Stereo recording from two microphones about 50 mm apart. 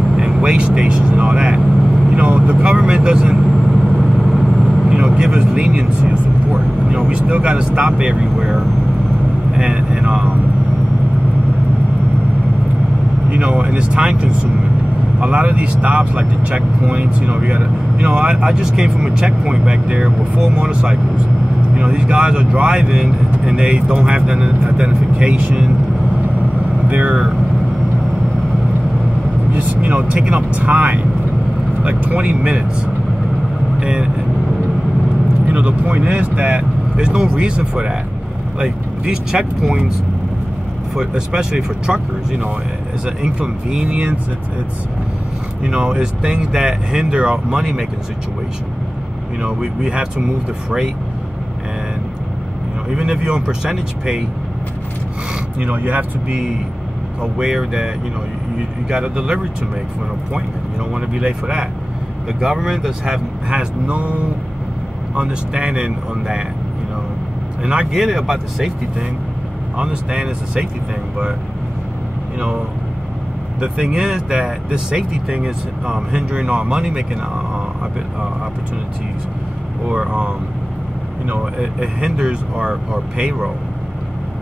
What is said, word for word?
and weigh stations and all that. You know, the government doesn't, you know, give us leniency or support. You know, we still got to stop everywhere, and, and um, you know, and it's time consuming. A lot of these stops, like the checkpoints, you know, we gotta, you know, I, I just came from a checkpoint back there with four motorcycles. You know, these guys are driving and they don't have the identification. They're just, you know, taking up time, like twenty minutes. And, you know, the point is that there's no reason for that. Like, these checkpoints, for especially for truckers, you know, it's an inconvenience. It's, it's you know, it's things that hinder our money-making situation. You know, we, we have to move the freight. And, you know, even if you're on percentage pay, you know, you have to be aware that, you know, you, you got a delivery to make for an appointment. You don't want to be late for that. The government does have has no understanding on that, you know. And I get it about the safety thing. I understand it's a safety thing, but, you know, the thing is that this safety thing is um, hindering our money-making uh, uh, opportunities, or, um, you know, it, it hinders our, our payroll.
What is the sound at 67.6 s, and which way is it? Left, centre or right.
Speech, centre.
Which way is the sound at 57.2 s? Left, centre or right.
Centre.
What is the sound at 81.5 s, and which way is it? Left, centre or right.
Speech, centre.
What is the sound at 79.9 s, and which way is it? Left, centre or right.
Speech, centre.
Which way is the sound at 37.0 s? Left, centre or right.
Centre.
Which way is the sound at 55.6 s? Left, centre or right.
Right.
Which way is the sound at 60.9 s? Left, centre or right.
Centre.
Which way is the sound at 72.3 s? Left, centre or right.
Centre.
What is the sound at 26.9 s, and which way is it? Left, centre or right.
Speech, right.